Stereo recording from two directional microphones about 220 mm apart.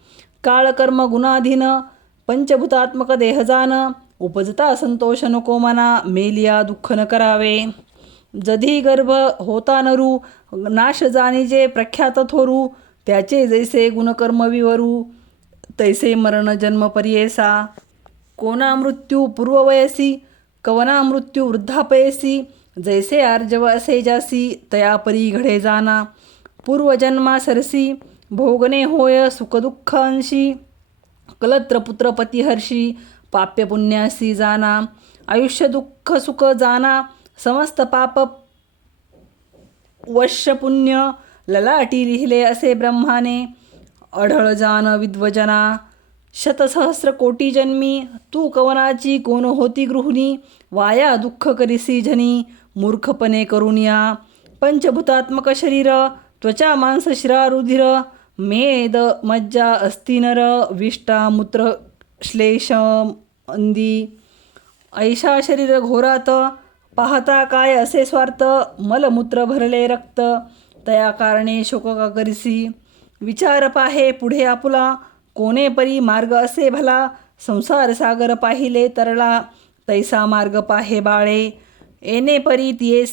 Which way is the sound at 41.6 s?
40° right (ahead or behind).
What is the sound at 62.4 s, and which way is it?
Speech, 40° right (ahead or behind).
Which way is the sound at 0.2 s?
35° right (ahead or behind).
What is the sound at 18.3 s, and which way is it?
Speech, 25° right (ahead or behind).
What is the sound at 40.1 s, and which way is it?
Speech, 35° right (ahead or behind).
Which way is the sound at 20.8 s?
35° right (ahead or behind).